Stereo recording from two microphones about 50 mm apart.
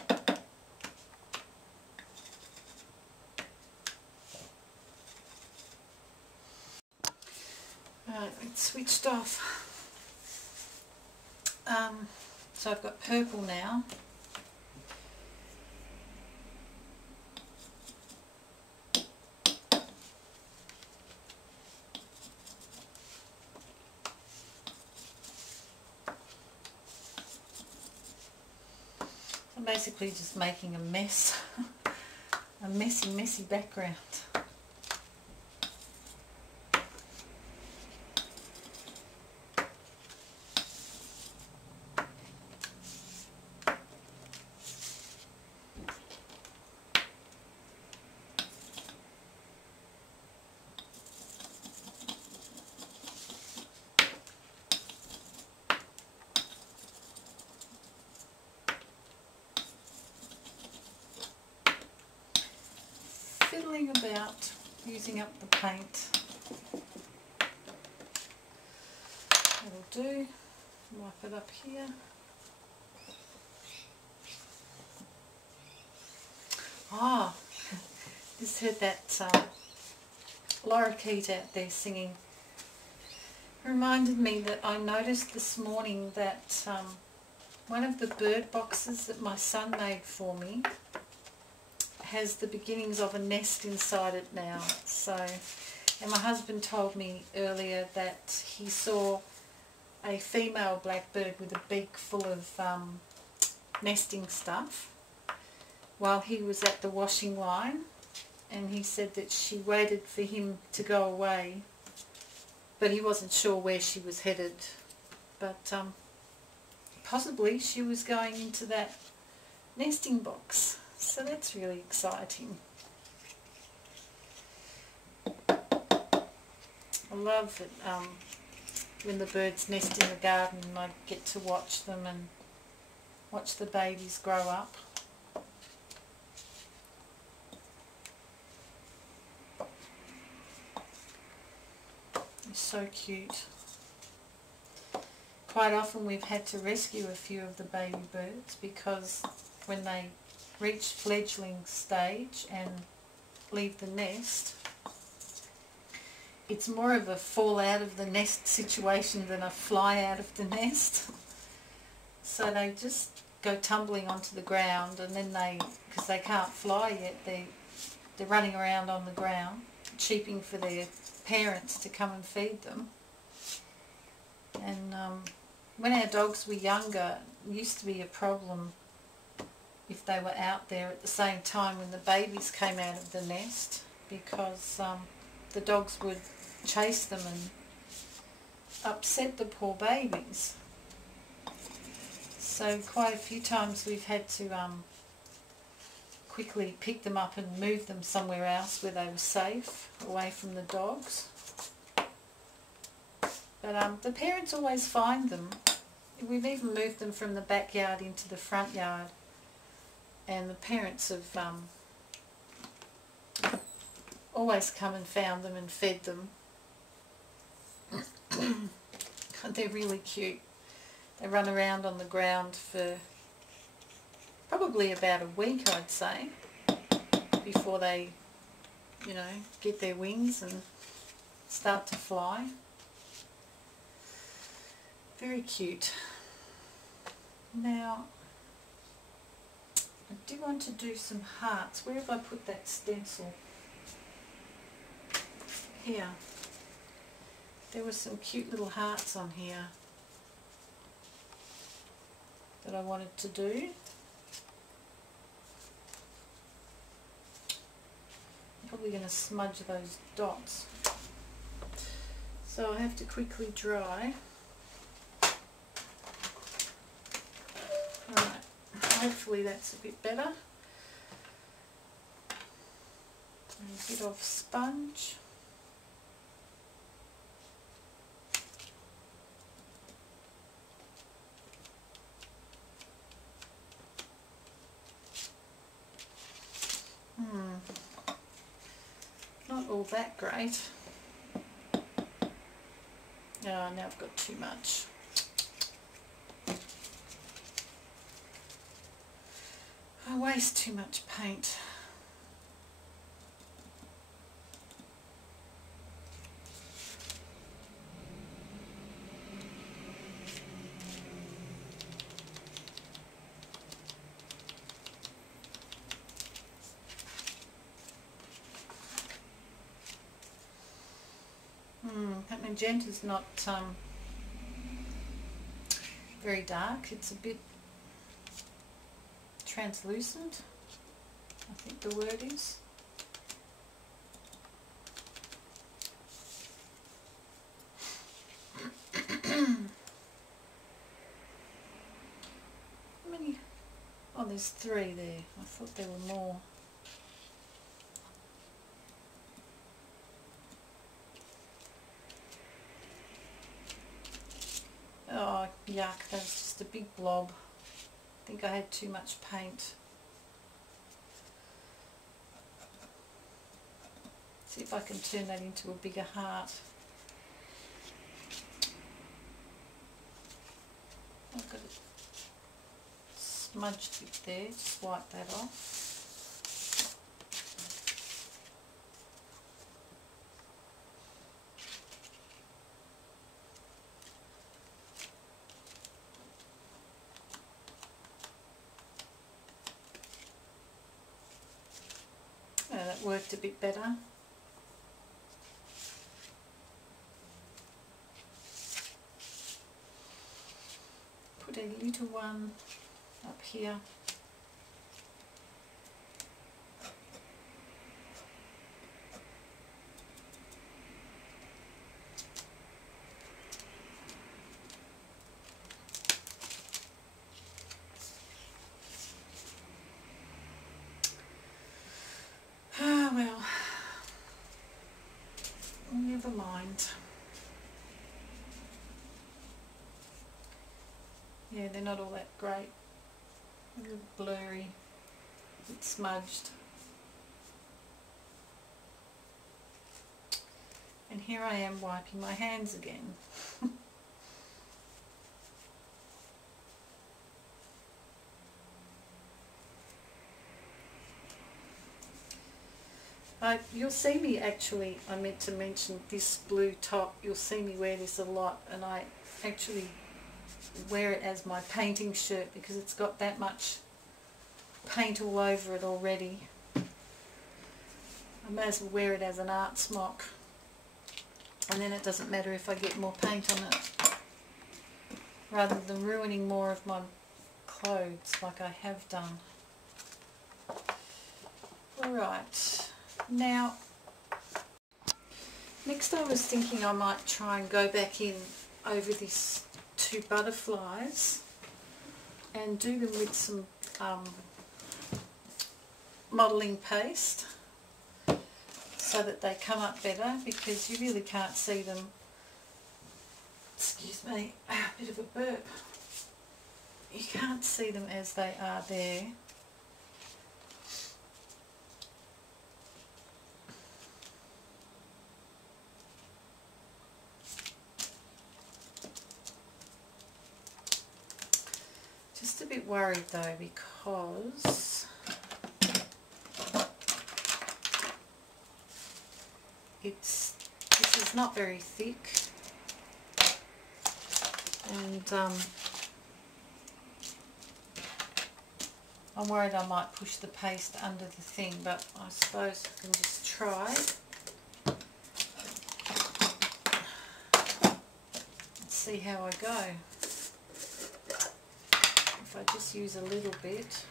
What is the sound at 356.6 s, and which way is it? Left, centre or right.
Speech, centre.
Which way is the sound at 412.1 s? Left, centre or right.
Centre.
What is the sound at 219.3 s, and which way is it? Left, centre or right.
Speech, centre.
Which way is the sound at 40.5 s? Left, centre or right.
Centre.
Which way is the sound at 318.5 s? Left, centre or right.
Centre.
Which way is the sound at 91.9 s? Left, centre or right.
Centre.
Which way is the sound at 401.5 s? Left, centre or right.
Centre.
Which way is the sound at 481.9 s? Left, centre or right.
Centre.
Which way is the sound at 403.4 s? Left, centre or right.
Centre.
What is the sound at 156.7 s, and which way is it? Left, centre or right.
Speech, centre.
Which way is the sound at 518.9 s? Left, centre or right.
Centre.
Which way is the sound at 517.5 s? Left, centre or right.
Centre.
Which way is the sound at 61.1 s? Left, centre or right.
Centre.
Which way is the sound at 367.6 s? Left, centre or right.
Centre.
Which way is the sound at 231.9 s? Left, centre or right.
Centre.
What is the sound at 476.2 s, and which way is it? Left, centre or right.
Dishes, centre.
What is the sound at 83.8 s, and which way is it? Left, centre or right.
Speech, centre.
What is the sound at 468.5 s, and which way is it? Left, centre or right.
Dishes, centre.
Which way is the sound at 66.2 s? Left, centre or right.
Centre.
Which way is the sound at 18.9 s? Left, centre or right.
Centre.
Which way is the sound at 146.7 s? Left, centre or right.
Centre.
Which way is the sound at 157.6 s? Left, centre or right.
Centre.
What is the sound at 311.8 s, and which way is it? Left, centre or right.
Typing, centre.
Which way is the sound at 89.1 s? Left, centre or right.
Centre.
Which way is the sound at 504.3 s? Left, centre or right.
Centre.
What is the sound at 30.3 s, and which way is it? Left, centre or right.
A woman's voice, centre.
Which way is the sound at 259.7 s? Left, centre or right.
Centre.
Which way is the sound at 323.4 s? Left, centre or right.
Centre.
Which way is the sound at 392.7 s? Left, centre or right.
Centre.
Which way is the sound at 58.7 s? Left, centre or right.
Centre.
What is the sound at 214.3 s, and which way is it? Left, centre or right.
Speech, centre.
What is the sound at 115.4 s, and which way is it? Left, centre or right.
Speech, centre.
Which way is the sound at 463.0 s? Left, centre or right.
Centre.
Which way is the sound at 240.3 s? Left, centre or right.
Centre.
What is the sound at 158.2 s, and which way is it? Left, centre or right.
Speech, right.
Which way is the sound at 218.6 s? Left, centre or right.
Centre.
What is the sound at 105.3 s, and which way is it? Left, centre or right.
Tick-tock, centre.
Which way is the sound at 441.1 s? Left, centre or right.
Centre.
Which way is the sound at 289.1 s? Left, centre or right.
Centre.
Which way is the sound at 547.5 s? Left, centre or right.
Centre.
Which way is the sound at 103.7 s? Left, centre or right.
Centre.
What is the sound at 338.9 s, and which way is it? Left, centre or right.
Throat clearing, centre.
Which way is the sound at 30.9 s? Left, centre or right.
Centre.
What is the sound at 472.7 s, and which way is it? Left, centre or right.
Dishes, centre.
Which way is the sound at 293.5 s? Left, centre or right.
Centre.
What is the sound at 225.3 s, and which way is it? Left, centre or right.
Dishes, centre.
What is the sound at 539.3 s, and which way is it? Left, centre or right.
Speech, centre.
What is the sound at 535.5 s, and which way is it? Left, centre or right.
Shuffling cards, centre.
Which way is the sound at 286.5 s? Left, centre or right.
Centre.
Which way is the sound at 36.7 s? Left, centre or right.
Centre.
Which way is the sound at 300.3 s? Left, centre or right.
Centre.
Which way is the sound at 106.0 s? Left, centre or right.
Centre.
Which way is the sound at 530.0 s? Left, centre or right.
Centre.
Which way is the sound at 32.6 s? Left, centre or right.
Centre.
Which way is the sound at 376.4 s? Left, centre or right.
Centre.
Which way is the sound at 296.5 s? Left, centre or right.
Centre.